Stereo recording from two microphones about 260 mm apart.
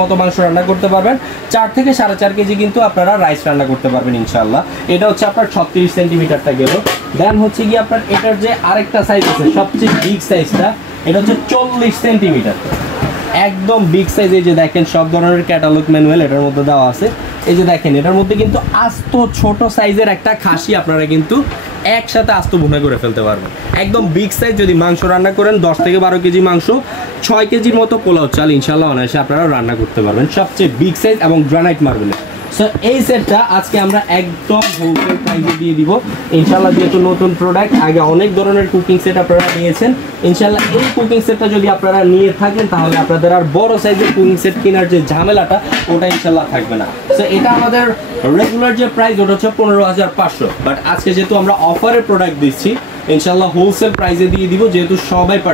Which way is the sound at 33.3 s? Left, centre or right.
Left.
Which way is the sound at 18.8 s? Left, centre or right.
Left.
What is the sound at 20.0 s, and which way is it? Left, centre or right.
Speech, left.